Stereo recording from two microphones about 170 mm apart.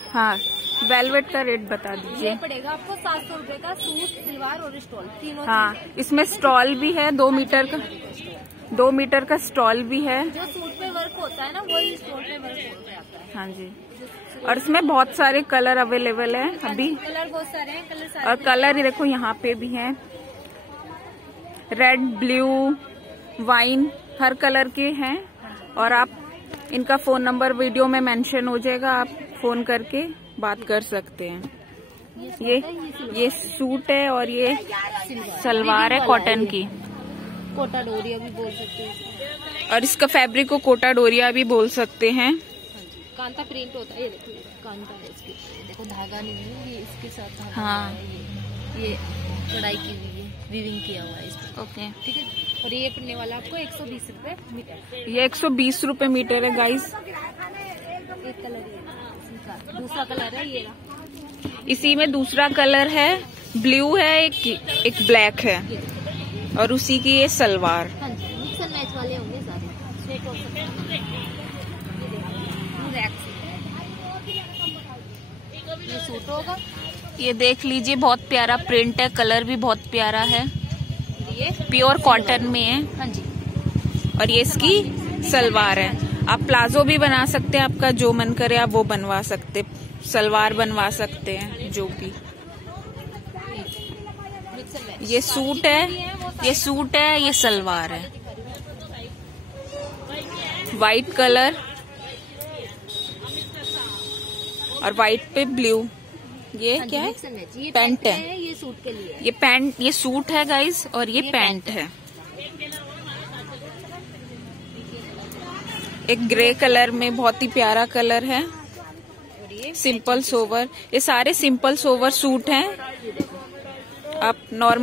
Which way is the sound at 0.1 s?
20° right (ahead or behind).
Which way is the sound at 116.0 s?
10° right (ahead or behind).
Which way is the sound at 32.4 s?
15° right (ahead or behind).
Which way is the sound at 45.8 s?
50° right (ahead or behind).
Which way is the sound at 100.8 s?
10° right (ahead or behind).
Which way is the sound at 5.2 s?
15° right (ahead or behind).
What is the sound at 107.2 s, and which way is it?
A woman's voice, 60° right (ahead or behind).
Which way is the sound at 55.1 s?
5° right (ahead or behind).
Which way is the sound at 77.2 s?
5° left (ahead or behind).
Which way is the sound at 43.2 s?
35° right (ahead or behind).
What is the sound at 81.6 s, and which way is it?
A woman's voice, 15° right (ahead or behind).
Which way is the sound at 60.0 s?
25° right (ahead or behind).